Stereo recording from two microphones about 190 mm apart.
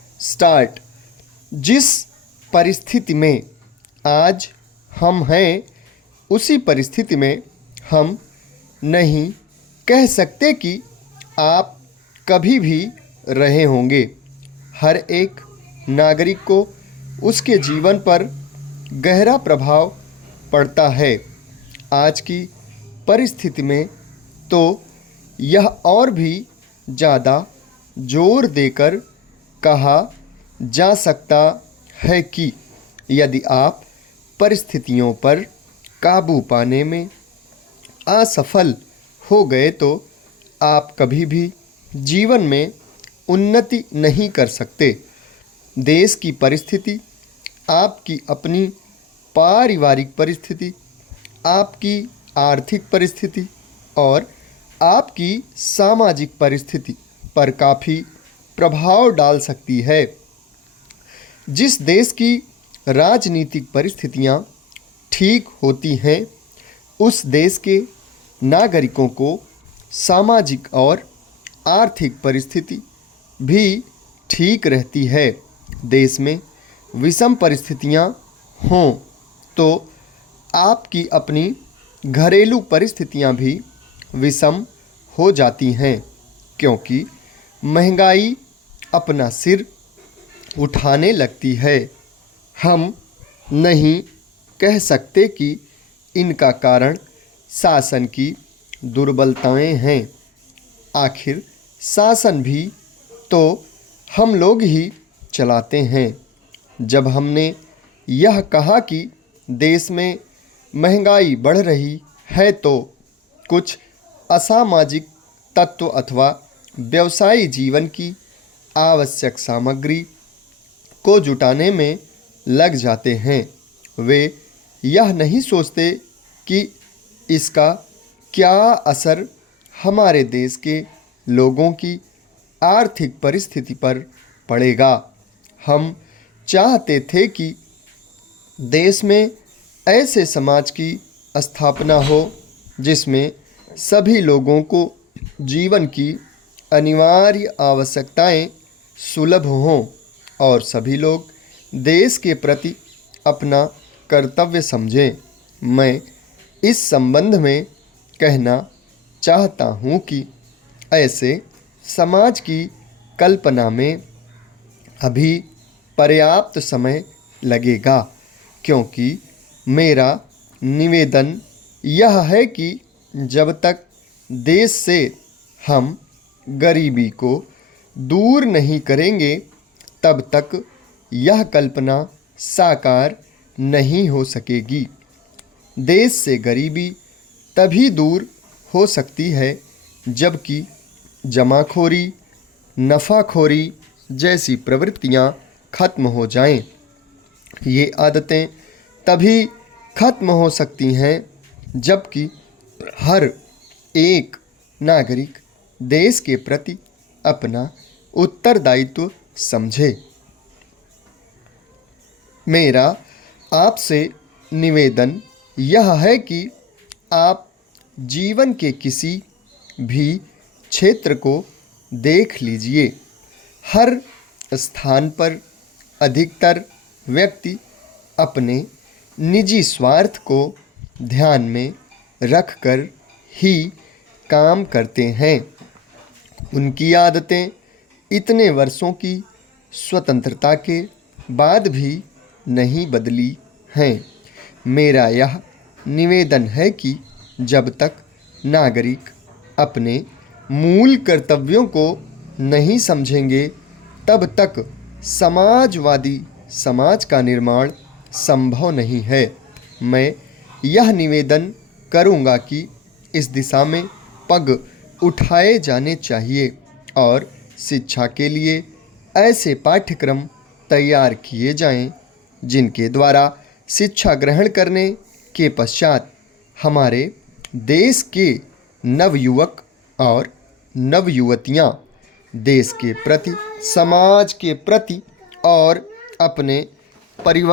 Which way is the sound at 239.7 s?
45° left (ahead or behind).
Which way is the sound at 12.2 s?
45° left (ahead or behind).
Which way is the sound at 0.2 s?
45° left (ahead or behind).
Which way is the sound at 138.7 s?
45° left (ahead or behind).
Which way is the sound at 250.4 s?
40° left (ahead or behind).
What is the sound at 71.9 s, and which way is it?
Speech, 45° left (ahead or behind).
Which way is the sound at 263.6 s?
50° left (ahead or behind).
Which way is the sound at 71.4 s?
50° left (ahead or behind).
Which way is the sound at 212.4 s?
50° left (ahead or behind).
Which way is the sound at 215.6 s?
50° left (ahead or behind).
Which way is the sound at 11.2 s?
50° left (ahead or behind).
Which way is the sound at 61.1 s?
45° left (ahead or behind).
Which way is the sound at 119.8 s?
45° left (ahead or behind).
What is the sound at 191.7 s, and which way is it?
Speech, 45° left (ahead or behind).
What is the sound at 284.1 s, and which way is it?
Speech, 30° left (ahead or behind).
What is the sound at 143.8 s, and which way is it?
Speech, 50° left (ahead or behind).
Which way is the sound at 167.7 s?
50° left (ahead or behind).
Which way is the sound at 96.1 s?
45° left (ahead or behind).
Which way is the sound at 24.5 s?
45° left (ahead or behind).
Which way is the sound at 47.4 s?
50° left (ahead or behind).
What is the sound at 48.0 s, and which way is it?
Speech, 50° left (ahead or behind).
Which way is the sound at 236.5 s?
45° left (ahead or behind).